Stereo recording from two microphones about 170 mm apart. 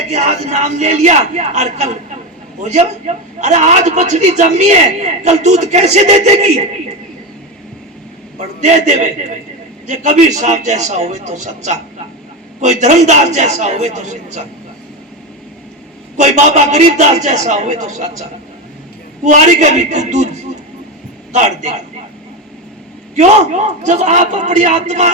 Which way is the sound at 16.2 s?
45° right (ahead or behind).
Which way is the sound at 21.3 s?
45° right (ahead or behind).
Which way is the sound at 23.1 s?
45° right (ahead or behind).